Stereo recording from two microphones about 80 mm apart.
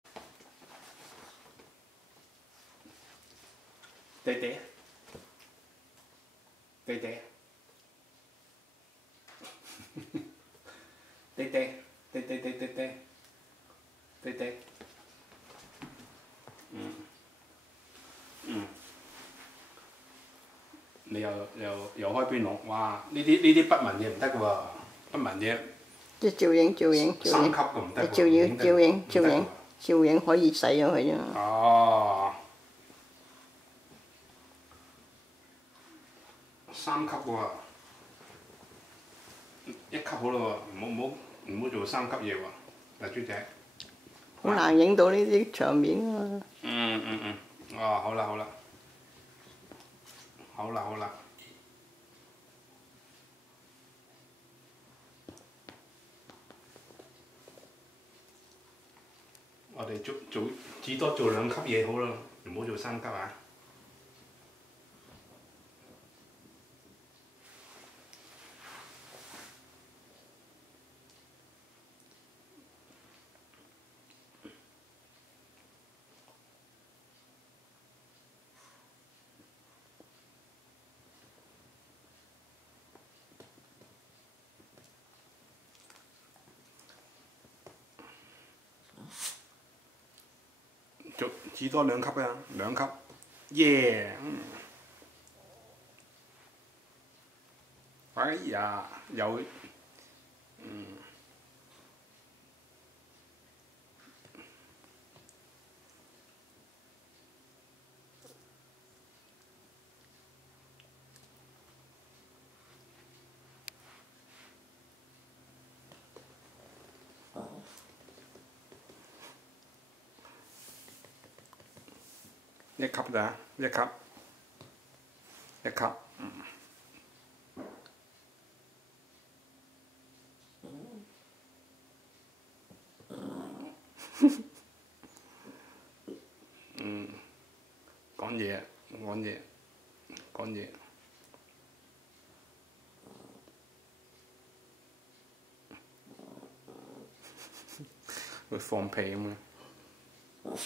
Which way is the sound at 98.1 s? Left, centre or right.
Right.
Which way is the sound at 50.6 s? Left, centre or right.
Centre.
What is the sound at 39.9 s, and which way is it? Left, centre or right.
Speech, centre.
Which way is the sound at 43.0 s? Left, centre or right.
Centre.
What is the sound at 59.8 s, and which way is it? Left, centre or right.
Speech, centre.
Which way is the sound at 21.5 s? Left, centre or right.
Centre.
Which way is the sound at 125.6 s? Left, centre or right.
Right.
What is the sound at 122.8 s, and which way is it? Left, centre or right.
Speech, right.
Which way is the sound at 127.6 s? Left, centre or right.
Centre.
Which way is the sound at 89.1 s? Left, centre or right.
Centre.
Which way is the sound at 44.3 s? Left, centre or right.
Centre.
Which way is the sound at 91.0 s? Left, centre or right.
Right.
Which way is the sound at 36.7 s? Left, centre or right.
Centre.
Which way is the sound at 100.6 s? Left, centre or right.
Right.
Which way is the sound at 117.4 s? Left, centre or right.
Centre.